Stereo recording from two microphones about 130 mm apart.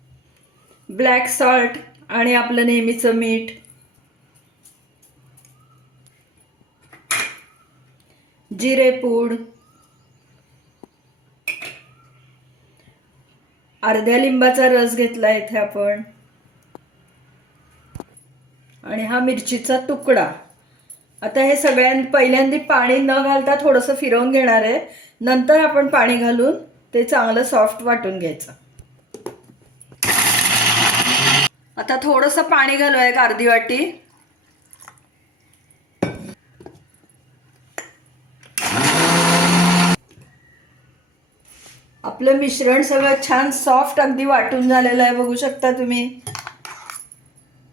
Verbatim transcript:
Black salt आणि आपलं नेहमीचं मीठ, जिरेपूड, अर्ध्या लिंबाचा रस घेतला इथे आपण, आणि हा मिरचीचा तुकडा. आता हे सगळ्यां पहिल्यांदा पाणी न घालता थोडंसं फिरवून घेणार आहे, नंतर आपण पाणी घालून ते चांगलं सॉफ्ट वाटून घ्यायचं. आता थोडंसं पाणी घालूया, एक अर्धी वाटी. आपलं मिश्रण सगळं छान सॉफ्ट अगदी वाटून झालेलं आहे, बघू शकता तुम्ही.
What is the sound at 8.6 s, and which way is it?
Speech, 35° right (ahead or behind).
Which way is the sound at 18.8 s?
30° right (ahead or behind).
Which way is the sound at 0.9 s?
35° right (ahead or behind).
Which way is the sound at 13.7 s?
35° right (ahead or behind).